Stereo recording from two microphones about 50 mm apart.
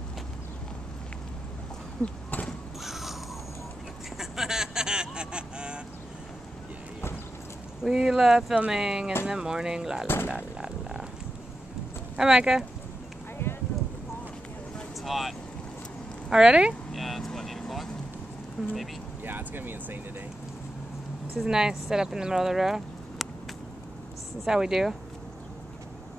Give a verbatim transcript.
We love filming in the morning. La la la la la. Hi, Micah. It's hot. Already? Yeah, it's what, eight o'clock? Mm-hmm. Maybe? Yeah, it's going to be insane today. This is nice, set up in the middle of the road. This is how we do.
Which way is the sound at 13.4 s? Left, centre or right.
Left.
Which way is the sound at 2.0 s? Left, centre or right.
Centre.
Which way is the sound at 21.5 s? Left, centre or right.
Centre.